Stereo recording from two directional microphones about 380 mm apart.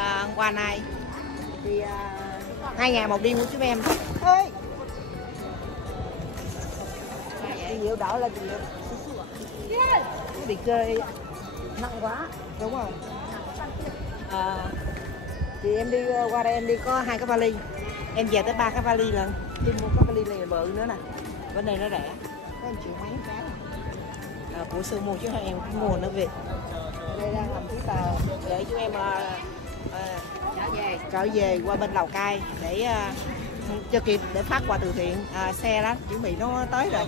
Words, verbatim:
À, quà này thì à, hai ngàn một đi mua giúp em. Ê, nhiều đỏ là gì? Nó bị kê nặng quá, đúng không? À, thì em đi qua đây em đi có hai cái vali, em về tới ba cái vali lần. Đi mua cái vali này bự nữa nè, bên này nó rẻ, có một triệu mấy cái. À, của sư mua chứ hai em cũng mua nữa Việt. Đây đang làm giấy tờ để chúng em à, à, trở về trở về qua bên Lào Cai để à, cho kịp để phát quà từ thiện. À, xe đó chuẩn bị nó tới rồi.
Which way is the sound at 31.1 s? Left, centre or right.
Centre.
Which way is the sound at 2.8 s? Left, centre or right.
Centre.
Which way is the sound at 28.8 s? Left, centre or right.
Centre.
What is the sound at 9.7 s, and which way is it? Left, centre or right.
Speech, right.